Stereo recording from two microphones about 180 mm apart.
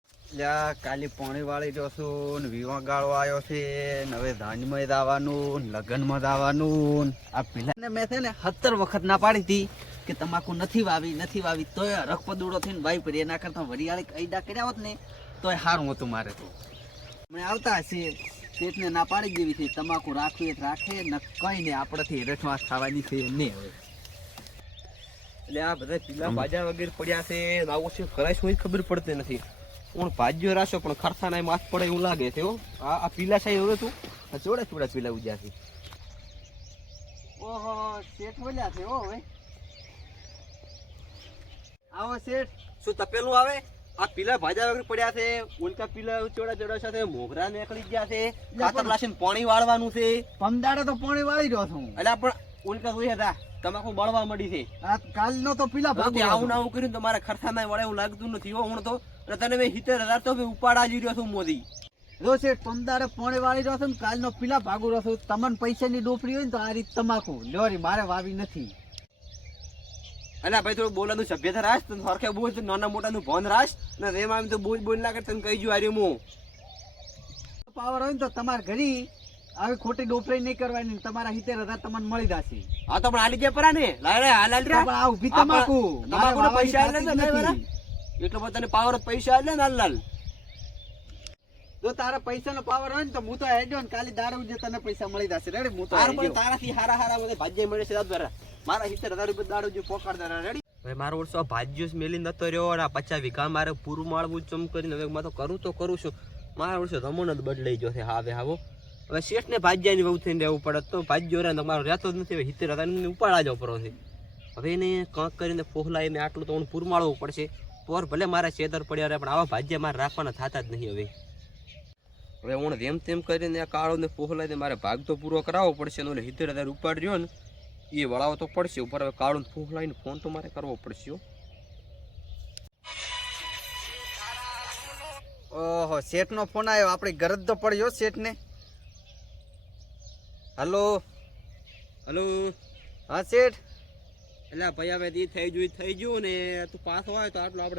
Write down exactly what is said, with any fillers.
કાલે પાણી વાળી જશું, વિવાહ ગાળો આવ્યો છે, હવે ધાનમાં જ આવવાનું, લગ્નમાં જ આવવાનું. આ પેલા મેં છે ને સત્તર વખત ના પાડી હતી કે તમાકુ નથી વાવી નથી વાવી તોય રખપદુડો થઈને વાવી પડી. એના કરતા વરિયાળી કઈડા કર્યા હોત ને તોય સારું હતું મારે. તો હમણાં આવતા હશે પેટને ના પાડી દેવી છે. તમાકુ રાખવી રાખે ને કઈ નહીં, આપણાથી હેઠવાસ ખાવાની છે નહીં. હવે એટલે આ બધા પીલા બાજા વગેરે પડ્યા છે, આવો છે કરાય શું ખબર પડતી નથી. હું ભાજ્યો રાખ્યો પણ ખરસાના માથ પડે એવું લાગે છે. આ પીલા સાઈ હવે તું ચોડા ચોડા પીલા ઉજ્યા છે. ઓહો શેઠ બોલ્યા છે. હો હવે આવો શેઠ. શું તપેલું આવે? આ પીલા ભાજા વગર પડ્યા છે, ઉલકા પીલા ચોડા ચોડા સાથે મોગરા નીકળી ગયા છે. ખાતર લાસીને પાણી વાળવાનું છે. પમદાડે તો પાણી વાળી રહ્યો છું. એટલે પણ ઉલકા જોઈ હતા તમાકુ બળવા મળી છે. આ કાલનો તો પીલા ભાગી આવું આવું કર્યું તમારે ખરસાના વળે એવું લાગતું નથી. હો હું તો તને મેં સિત્તેર હજાર તો ઉપાડા જ રહ્યો છું મોદી. જો શેઠ પમદાડે પાણી વાળી રહ્યો છું, કાલનો પીલા ભાગુ રહ્યો છું. તમને પૈસાની ડોપરી હોય ને તો આ રીત તમાકુ લોરી મારે વાવી નથી. અલા ભાઈ થોડું બોલાનું સભ્યતા રાખ, તને સરખે બોલ, નાના મોટાનું ભોન રાખ ને રેમ આમ તો બોલ બોલ ના કર. તને કહી જો આર્યો હું પાવર હોય ને તો તમારે ઘરી આવી ખોટી ડોપરી નહીં કરવાની. તમારા સિત્તેર હજાર તમને મળી જશે. હા તો પણ આલી ગયા પરા ને લાય હાલ હાલ રે આ ઉભી તમાકુ તમાકુ પૈસા આલે ને નહીં એટલો બધો તને પાવર પૈસા આલે ને લાલ. જો તારા પૈસાનો પાવર હોય ને તો હું તો હેડ્યો ને કાલી દારૂ જે તને પૈસા મળી જશે. રેડી હું તો તારાથી હારા હારા મને ભાજ્ય મળે છે. મારા સિત્તેર હજાર રૂપિયા દારૂ જે પોકાડ દે. રેડી ભાઈ મારો ઓળસો ભાજ્યો મેલી નતો રહ્યો. આ પચાસ વીઘા મારે પૂરું માળવું ચમ કરીને હવે માં તો કરું તો કરું છું. મારા ઓળસો રમણ જ બદલાઈ ગયો છે. હાવે હાવો હવે શેઠ ને ભાજ્યાની બહુ થઈને રહેવું પડે. તો ભાજ્યો રે તમારો રહેતો જ નથી. હવે સિત્તેર હજાર ઉપાડા જાવ પડો છે. હવે એને કંક કરીને ફોહલાઈને આટલું તો હું પૂરમાળવું પડશે. પોર ભલે મારા છેતર પડ્યા રહે પણ આવા ભાજ્ય મારે રાખવાના થતા જ નહીં. હવે હવે હું જેમ તેમ કરીને કાળો ને ફોહલાઈને મારે ભાગ તો પૂરો કરાવવો પડશે. એટલે સિત્તેર હજાર ઉપાડ રહ્યો ને એ વળાવો તો પડશે ઉપર. હવે કાળો ફોહલાઈને ફોન તો મારે કરવો પડશે. ઓહો શેઠ નો ફોન આવ્યો. આપણી ગરજ તો પડ્યો શેઠ ને. હલો હલો હા શેઠ. એટલે ભાઈ હવે એ થઈ ગયું થઈ ગયું ને તું પાછો આવે તો આટલો આપણે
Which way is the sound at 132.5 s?
5° right (ahead or behind).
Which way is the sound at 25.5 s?
10° left (ahead or behind).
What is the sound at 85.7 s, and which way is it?
Speech, 10° right (ahead or behind).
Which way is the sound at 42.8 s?
10° left (ahead or behind).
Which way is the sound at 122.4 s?
5° right (ahead or behind).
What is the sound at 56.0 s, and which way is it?
A man's voice, 10° left (ahead or behind).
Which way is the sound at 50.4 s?
Centre (ahead or behind).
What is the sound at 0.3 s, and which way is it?
Speech, centre (ahead or behind).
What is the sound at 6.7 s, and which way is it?
Speech, 15° left (ahead or behind).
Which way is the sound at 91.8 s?
10° right (ahead or behind).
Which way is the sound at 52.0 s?
10° left (ahead or behind).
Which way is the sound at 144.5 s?
65° left (ahead or behind).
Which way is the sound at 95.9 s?
30° left (ahead or behind).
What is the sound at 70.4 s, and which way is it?
Speech, 10° left (ahead or behind).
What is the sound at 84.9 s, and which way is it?
Speech, 10° right (ahead or behind).